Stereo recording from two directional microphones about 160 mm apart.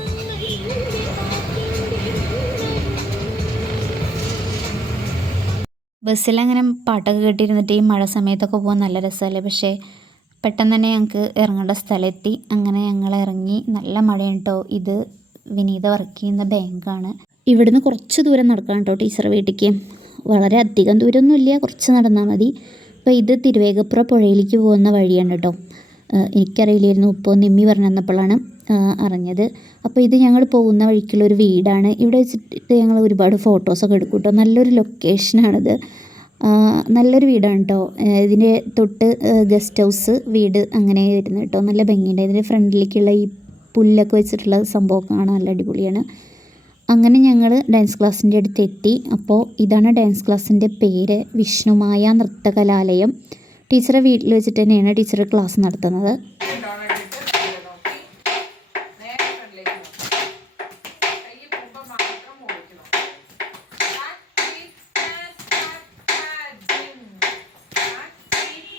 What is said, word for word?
ബസ്സിലങ്ങനെ പാട്ടൊക്കെ കേട്ടിരുന്നിട്ട് ഈ മഴ സമയത്തൊക്കെ പോകാൻ നല്ല രസമല്ലേ. പക്ഷേ പെട്ടെന്ന് തന്നെ ഞങ്ങൾക്ക് ഇറങ്ങേണ്ട സ്ഥലമെത്തി. അങ്ങനെ ഞങ്ങൾ ഇറങ്ങി. നല്ല മഴയാണ് കേട്ടോ. ഇത് വിനീത വർക്ക് ചെയ്യുന്ന ബാങ്കാണ്. ഇവിടുന്ന് കുറച്ച് ദൂരം നടക്കണം കേട്ടോ ടീച്ചർ വീട്ടിലേക്ക്. വളരെ അധികം ദൂരമൊന്നുമില്ല, കുറച്ച് നടന്നാൽ മതി. അപ്പോൾ ഇത് തിരുവേഗപ്പുറ പുഴയിലേക്ക് പോകുന്ന വഴിയാണ് കേട്ടോ. എനിക്കറിയില്ലായിരുന്നു, ഇപ്പോൾ നിമ്മി പറഞ്ഞു തന്നപ്പോഴാണ് അറിഞ്ഞത്. അപ്പോൾ ഇത് ഞങ്ങൾ പോകുന്ന വഴിക്കുള്ളൊരു വീടാണ്. ഇവിടെ വെച്ചിട്ട് ഞങ്ങൾ ഒരുപാട് ഫോട്ടോസൊക്കെ എടുക്കും കേട്ടോ. നല്ലൊരു ലൊക്കേഷനാണിത്, നല്ലൊരു വീടാണ് കേട്ടോ. ഇതിൻ്റെ തൊട്ട് ഗസ്റ്റ് ഹൗസ് വീട് അങ്ങനെ വരുന്നത് കേട്ടോ. നല്ല ഭംഗിയുണ്ട്. ഇതിൻ്റെ ഫ്രണ്ടിലേക്കുള്ള ഈ പുല്ലൊക്കെ വെച്ചിട്ടുള്ള സംഭവമൊക്കെ കാണാൻ നല്ല അടിപൊളിയാണ്. അങ്ങനെ ഞങ്ങൾ ഡാൻസ് ക്ലാസ്സിൻ്റെ അടുത്ത് എത്തി. അപ്പോൾ ഇതാണ് ഡാൻസ് ക്ലാസ്സിൻ്റെ പേര്, വിഷ്ണുമായ നൃത്തകലാലയം. ടീച്ചറെ വീട്ടിൽ വെച്ചിട്ട് തന്നെയാണ് ടീച്ചർ ക്ലാസ് നടത്തുന്നത്.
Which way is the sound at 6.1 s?
40° right (ahead or behind).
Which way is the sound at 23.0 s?
25° right (ahead or behind).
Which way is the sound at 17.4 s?
45° right (ahead or behind).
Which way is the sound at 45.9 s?
20° right (ahead or behind).